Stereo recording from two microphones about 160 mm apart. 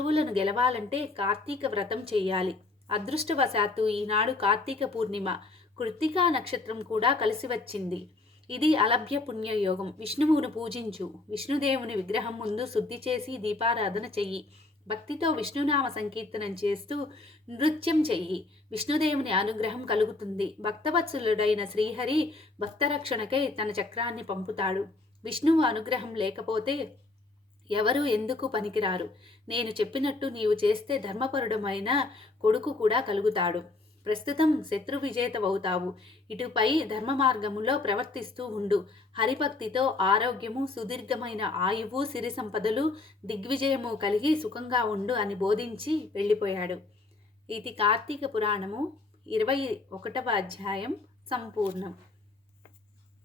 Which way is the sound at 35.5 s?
35° right (ahead or behind).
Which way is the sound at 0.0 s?
40° right (ahead or behind).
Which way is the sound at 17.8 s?
35° right (ahead or behind).